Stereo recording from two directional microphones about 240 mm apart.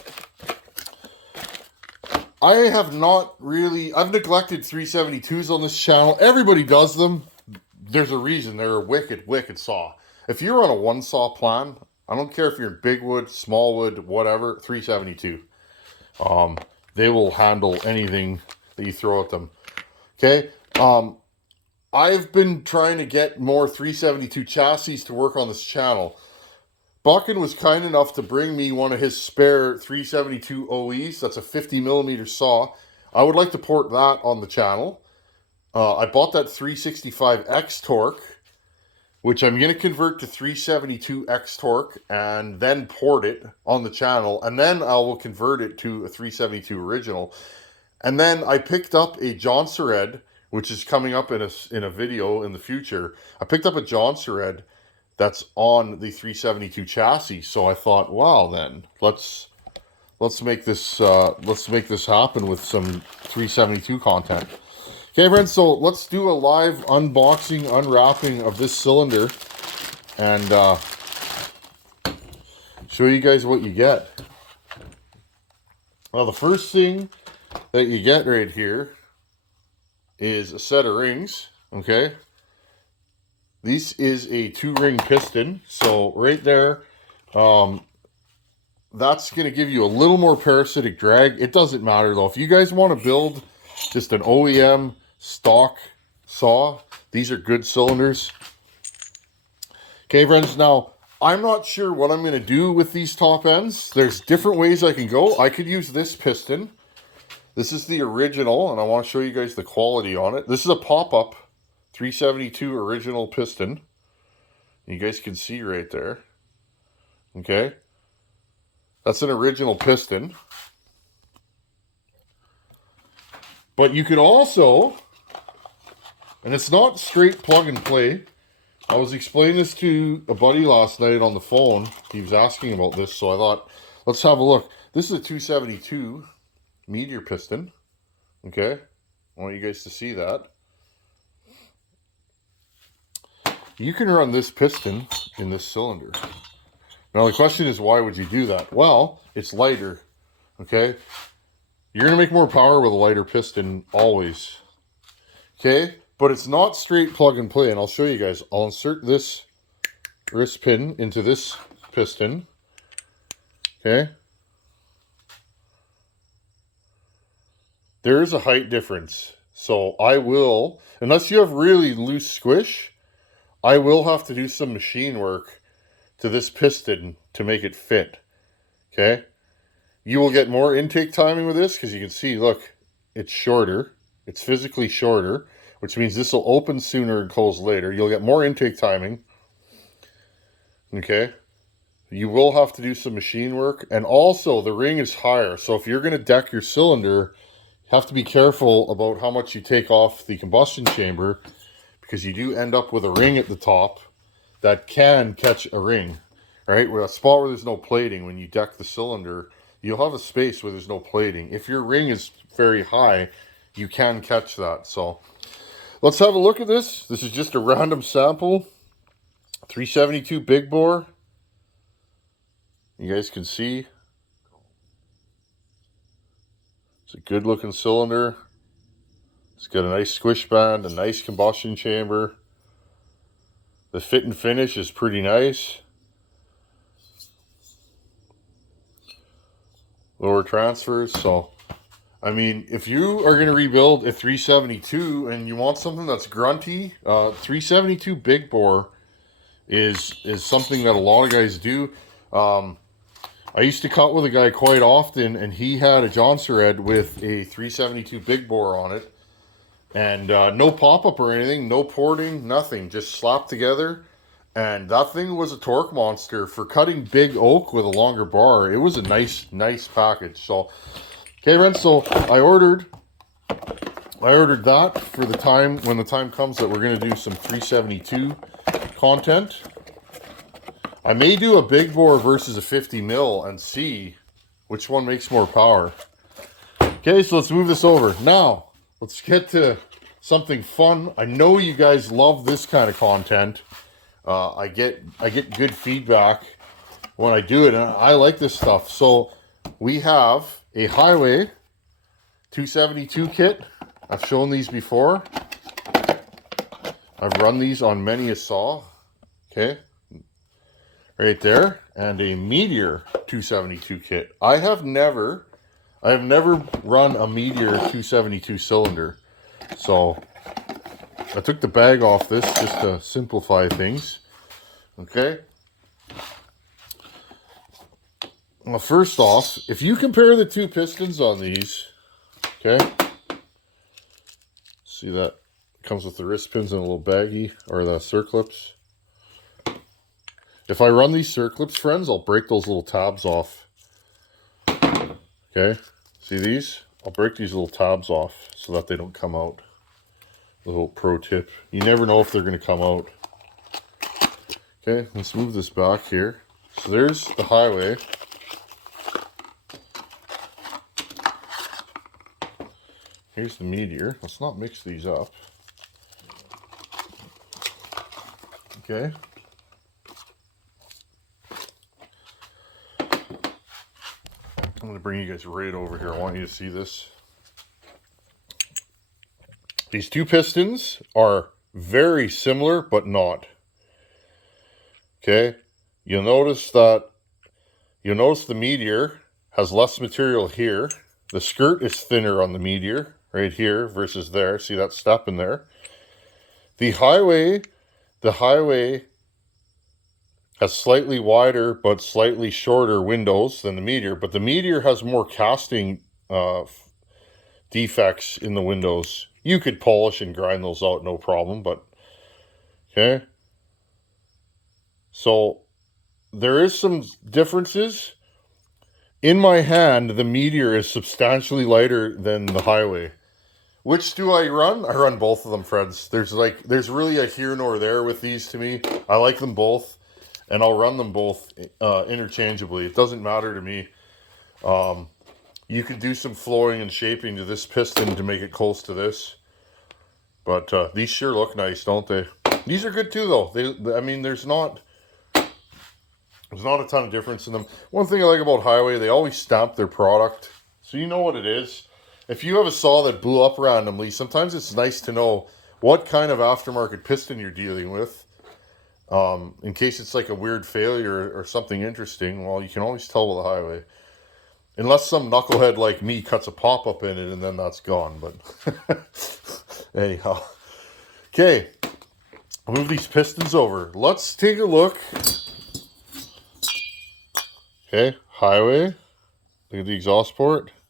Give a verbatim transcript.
I have not really... I've neglected three seventy-twos on this channel. Everybody does them. There's a reason. They're a wicked, wicked saw. If you're on a one-saw plan, I don't care if you're in big wood, small wood, whatever, three seventy-two. Um, they will handle anything that you throw at them. Okay? Um, I've been trying to get more three seventy-two chassis to work on this channel. Buchan was kind enough to bring me one of his spare three seventy-two O Es. That's a fifty millimeter saw. I would like to port that on the channel. Uh, I bought that three sixty-five X torque, which I'm going to convert to three seventy-two X torque and then port it on the channel. And then I will convert it to a three seventy-two original. And then I picked up a John Sered, which is coming up in a, in a video in the future. I picked up a John Sered that's on the three seventy-two chassis. So I thought, wow, then let's let's make this uh, let's make this happen with some three seventy-two content. Okay, friends. So let's do a live unboxing, unwrapping of this cylinder, and uh, show you guys what you get. Well, the first thing that you get right here is a set of rings. Okay. This is a two-ring piston, so right there, um, that's going to give you a little more parasitic drag. It doesn't matter, though. If you guys want to build just an O E M stock saw, these are good cylinders. Okay, friends, now, I'm not sure what I'm going to do with these top ends. There's different ways I can go. I could use this piston. This is the original, and I want to show you guys the quality on it. This is a pop-up three seventy-two original piston. You guys can see right there. Okay. That's an original piston. But you could also, and it's not straight plug and play. I was explaining this to a buddy last night on the phone. He was asking about this, so I thought, let's have a look. This is a two seventy-two Meteor piston. Okay. I want you guys to see that. You can run this piston in this cylinder. Now the question is, why would you do that? Well, it's lighter, okay? You're going to make more power with a lighter piston always, okay? But it's not straight plug and play, and I'll show you guys. I'll insert this wrist pin into this piston, okay? There is a height difference, so I will, unless you have really loose squish, I will have to do some machine work to this piston to make it fit, okay? You will get more intake timing with this because you can see, look, it's shorter. It's physically shorter, which means this will open sooner and close later. You'll get more intake timing, okay? You will have to do some machine work, and also the ring is higher, so if you're going to deck your cylinder, you have to be careful about how much you take off the combustion chamber, because you do end up with a ring at the top that can catch a ring, right? With a spot where there's no plating, when you deck the cylinder, you'll have a space where there's no plating. If your ring is very high, you can catch that. So let's have a look at this. This is just a random sample. three seventy-two big bore. You guys can see. It's a good looking cylinder. It's got a nice squish band, a nice combustion chamber. The fit and finish is pretty nice. Lower transfers. So, I mean, if you are going to rebuild a three seventy-two and you want something that's grunty, uh, three seventy-two big bore is is something that a lot of guys do. Um, I used to cut with a guy quite often, and he had a John Sured with a three seventy-two big bore on it. And uh, no pop-up or anything, no porting, nothing. Just slapped together. And that thing was a torque monster. For cutting big oak with a longer bar, it was a nice, nice package. So, okay, friends, so I ordered, I ordered that for the time, when the time comes that we're going to do some three seventy-two content. I may do a big bore versus a fifty mil and see which one makes more power. Okay, so let's move this over. Now, let's get to something fun. I know you guys love this kind of content. Uh, I get I get good feedback when I do it, and I like this stuff. So we have a Highway two seventy-two kit. I've shown these before. I've run these on many a saw. Okay, right there, and a Meteor two seventy-two kit. I have never. I have never run a Meteor two seventy-two cylinder, so I took the bag off this just to simplify things. Okay. Well, first off, if you compare the two pistons on these, okay, see that comes with the wrist pins and a little baggie, or the circlips. If I run these circlips, friends, I'll break those little tabs off. Okay, see these? I'll break these little tabs off so that they don't come out. Little pro tip. You never know if they're going to come out. Okay, let's move this back here. So there's the Highway. Here's the Meteor. Let's not mix these up. Okay. I'm going to bring you guys right over here. I want you to see this. These two pistons are very similar, but not. Okay, you'll notice that, you'll notice the Meteor has less material here. The skirt is thinner on the Meteor, right here, versus there. See that step in there? The Highway, the Highway has slightly wider, but slightly shorter windows than the Meteor, but the Meteor has more casting uh, defects in the windows. You could polish and grind those out, no problem, but, okay. So, there is some differences. In my hand, the Meteor is substantially lighter than the Highway. Which do I run? I run both of them, friends. There's like, there's really a here nor there with these to me. I like them both, and I'll run them both uh, interchangeably. It doesn't matter to me. Um... You could do some flooring and shaping to this piston to make it close to this. But uh, these sure look nice, don't they? These are good too, though. They, I mean, there's not, there's not a ton of difference in them. One thing I like about Highway, they always stamp their product. So you know what it is. If you have a saw that blew up randomly, sometimes it's nice to know what kind of aftermarket piston you're dealing with. Um, in case it's like a weird failure or something interesting, well, you can always tell with a Highway. Unless some knucklehead like me cuts a pop-up in it, and then that's gone. But anyhow. Okay. I'll move these pistons over. Let's take a look. Okay. Highway. Look at the exhaust port.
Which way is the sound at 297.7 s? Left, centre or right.
Left.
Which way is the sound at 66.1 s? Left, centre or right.
Centre.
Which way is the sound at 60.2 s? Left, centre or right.
Left.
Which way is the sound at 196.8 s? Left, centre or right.
Left.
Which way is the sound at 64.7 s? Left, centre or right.
Left.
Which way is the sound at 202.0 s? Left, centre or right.
Centre.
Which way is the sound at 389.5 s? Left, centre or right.
Centre.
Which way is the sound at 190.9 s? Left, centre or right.
Centre.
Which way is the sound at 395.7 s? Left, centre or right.
Centre.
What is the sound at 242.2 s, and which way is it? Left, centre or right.
Speech, centre.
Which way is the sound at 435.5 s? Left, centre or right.
Centre.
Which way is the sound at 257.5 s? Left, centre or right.
Centre.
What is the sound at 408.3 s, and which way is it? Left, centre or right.
Speech, left.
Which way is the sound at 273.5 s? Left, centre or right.
Centre.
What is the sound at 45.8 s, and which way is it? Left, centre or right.
Speech, centre.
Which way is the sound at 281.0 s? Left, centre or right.
Left.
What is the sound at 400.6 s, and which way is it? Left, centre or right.
Speech, centre.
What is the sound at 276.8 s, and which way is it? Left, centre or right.
Speech, left.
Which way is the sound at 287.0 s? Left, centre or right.
Centre.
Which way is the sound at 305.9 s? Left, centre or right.
Centre.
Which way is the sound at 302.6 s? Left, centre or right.
Centre.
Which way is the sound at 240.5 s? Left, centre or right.
Centre.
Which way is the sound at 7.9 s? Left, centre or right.
Left.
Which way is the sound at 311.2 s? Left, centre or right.
Centre.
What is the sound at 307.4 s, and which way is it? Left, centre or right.
Speech, centre.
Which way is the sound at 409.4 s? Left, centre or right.
Centre.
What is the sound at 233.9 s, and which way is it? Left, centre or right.
Speech, centre.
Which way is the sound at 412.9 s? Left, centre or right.
Centre.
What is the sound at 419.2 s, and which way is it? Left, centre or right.
Speech, centre.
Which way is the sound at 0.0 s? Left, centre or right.
Centre.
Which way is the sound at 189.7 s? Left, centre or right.
Centre.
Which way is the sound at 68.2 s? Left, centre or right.
Left.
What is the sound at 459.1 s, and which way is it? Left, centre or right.
Speech, centre.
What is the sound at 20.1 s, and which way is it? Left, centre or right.
Speech, centre.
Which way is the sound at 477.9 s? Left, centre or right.
Centre.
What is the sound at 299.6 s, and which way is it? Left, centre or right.
Speech, centre.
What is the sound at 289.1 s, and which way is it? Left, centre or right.
Speech, left.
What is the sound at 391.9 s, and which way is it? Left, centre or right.
Speech, centre.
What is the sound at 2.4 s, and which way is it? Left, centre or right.
Speech, centre.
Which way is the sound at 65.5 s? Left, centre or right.
Left.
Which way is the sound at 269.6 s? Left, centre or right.
Centre.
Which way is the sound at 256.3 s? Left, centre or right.
Left.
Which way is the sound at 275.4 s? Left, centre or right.
Centre.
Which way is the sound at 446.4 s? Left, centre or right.
Centre.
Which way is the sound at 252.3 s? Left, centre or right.
Centre.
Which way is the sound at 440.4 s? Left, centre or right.
Centre.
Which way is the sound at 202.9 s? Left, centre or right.
Left.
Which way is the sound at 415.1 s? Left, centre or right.
Centre.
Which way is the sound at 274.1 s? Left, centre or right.
Left.